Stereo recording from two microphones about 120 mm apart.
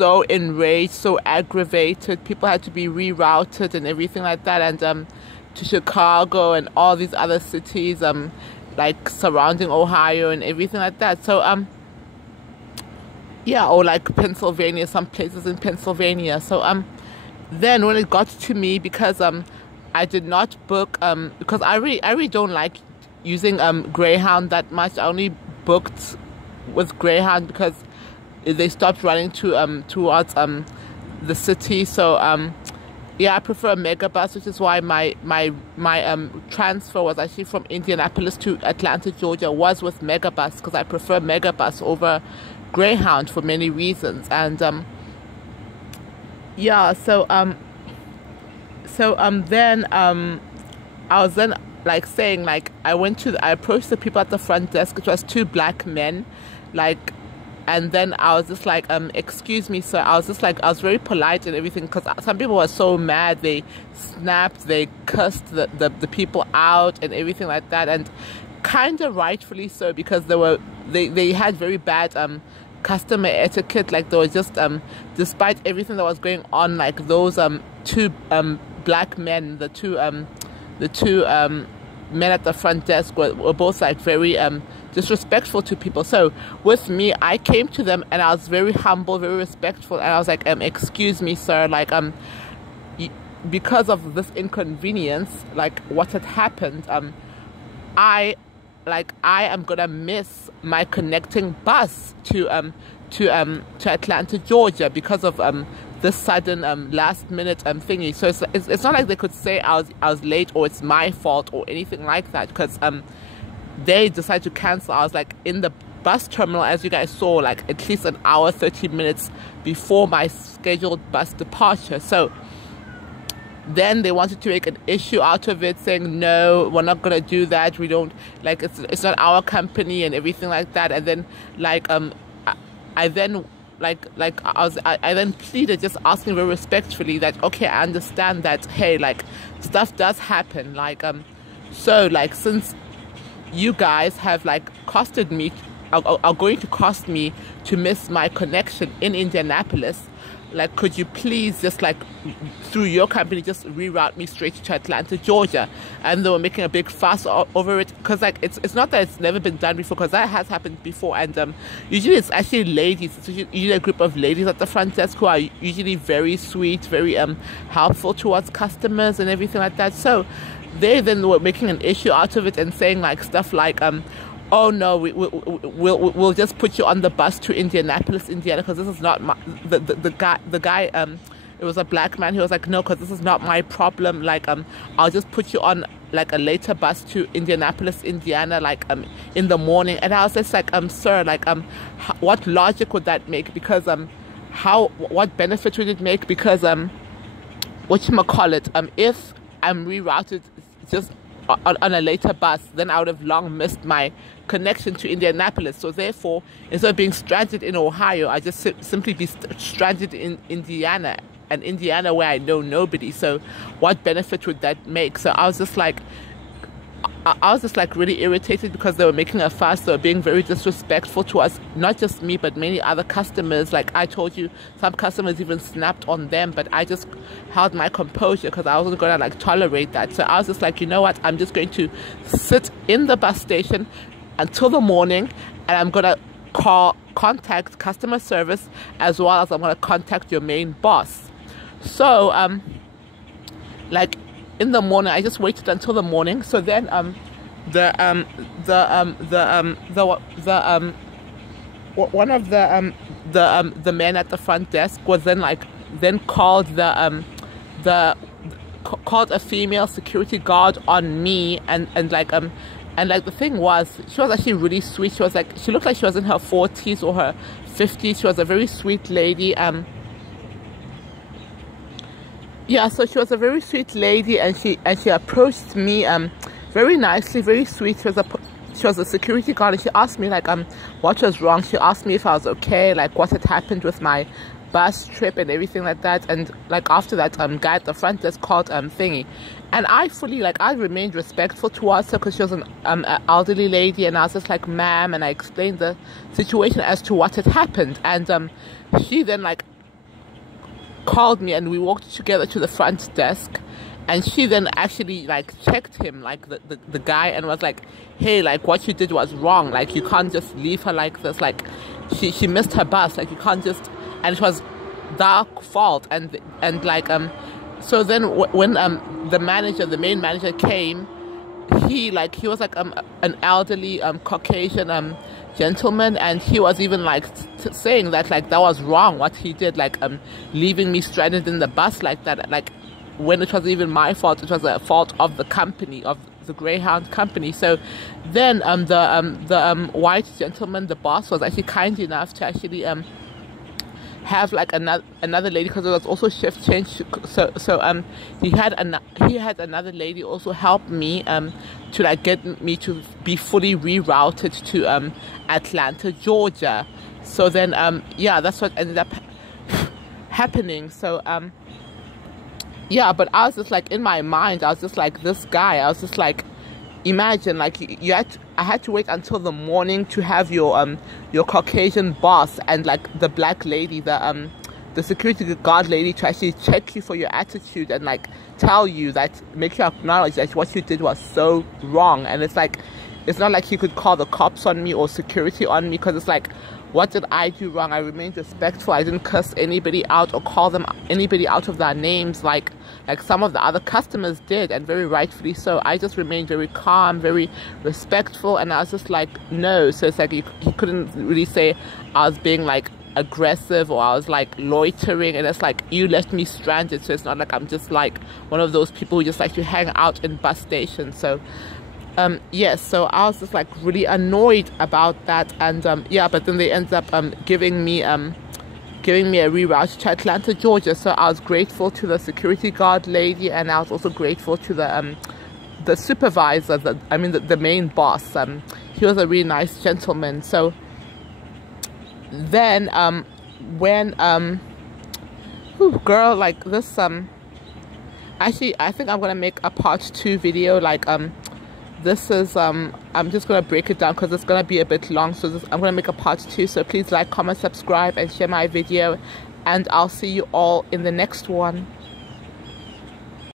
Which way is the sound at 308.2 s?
60° left (ahead or behind).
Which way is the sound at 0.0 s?
60° left (ahead or behind).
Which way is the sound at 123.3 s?
70° left (ahead or behind).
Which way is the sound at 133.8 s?
65° left (ahead or behind).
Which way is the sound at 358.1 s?
55° left (ahead or behind).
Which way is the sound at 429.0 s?
45° left (ahead or behind).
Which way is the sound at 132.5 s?
65° left (ahead or behind).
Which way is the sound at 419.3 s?
55° left (ahead or behind).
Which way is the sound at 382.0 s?
30° left (ahead or behind).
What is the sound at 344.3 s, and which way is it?
Speech, 45° left (ahead or behind).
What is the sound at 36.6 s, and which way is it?
Speech, 50° left (ahead or behind).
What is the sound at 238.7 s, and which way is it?
Speech, 55° left (ahead or behind).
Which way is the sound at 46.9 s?
90° left.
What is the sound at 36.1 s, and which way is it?
A man's voice, 35° left (ahead or behind).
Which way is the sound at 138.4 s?
75° left (ahead or behind).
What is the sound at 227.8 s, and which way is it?
Speech, 70° left (ahead or behind).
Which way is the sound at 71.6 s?
55° left (ahead or behind).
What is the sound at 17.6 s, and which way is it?
Speech, 75° left (ahead or behind).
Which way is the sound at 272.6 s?
45° left (ahead or behind).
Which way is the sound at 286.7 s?
35° left (ahead or behind).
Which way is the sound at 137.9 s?
65° left (ahead or behind).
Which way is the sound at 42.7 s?
55° left (ahead or behind).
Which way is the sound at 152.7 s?
65° left (ahead or behind).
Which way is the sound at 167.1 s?
75° left (ahead or behind).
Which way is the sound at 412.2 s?
60° left (ahead or behind).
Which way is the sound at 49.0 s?
90° left.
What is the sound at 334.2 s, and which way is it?
Speech, 45° left (ahead or behind).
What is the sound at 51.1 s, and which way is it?
Speech, 85° left.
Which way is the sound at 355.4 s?
60° left (ahead or behind).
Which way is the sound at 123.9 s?
60° left (ahead or behind).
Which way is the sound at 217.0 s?
80° left.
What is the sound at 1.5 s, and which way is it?
Speech, 50° left (ahead or behind).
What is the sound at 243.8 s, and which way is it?
Speech, 55° left (ahead or behind).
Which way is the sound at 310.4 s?
45° left (ahead or behind).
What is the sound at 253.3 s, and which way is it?
Speech, 75° left (ahead or behind).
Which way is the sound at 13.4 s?
65° left (ahead or behind).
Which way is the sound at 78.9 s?
60° left (ahead or behind).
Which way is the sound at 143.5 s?
65° left (ahead or behind).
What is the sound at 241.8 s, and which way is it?
Speech, 45° left (ahead or behind).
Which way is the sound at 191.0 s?
60° left (ahead or behind).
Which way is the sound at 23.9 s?
60° left (ahead or behind).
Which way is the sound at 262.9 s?
50° left (ahead or behind).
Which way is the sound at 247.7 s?
90° left.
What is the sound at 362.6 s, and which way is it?
Speech, 45° left (ahead or behind).